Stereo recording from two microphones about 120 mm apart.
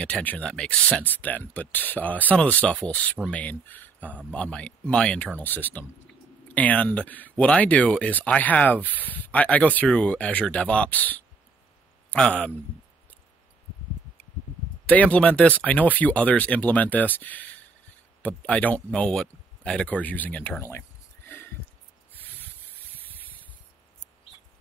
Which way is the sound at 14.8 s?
10° left (ahead or behind).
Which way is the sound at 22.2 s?
15° left (ahead or behind).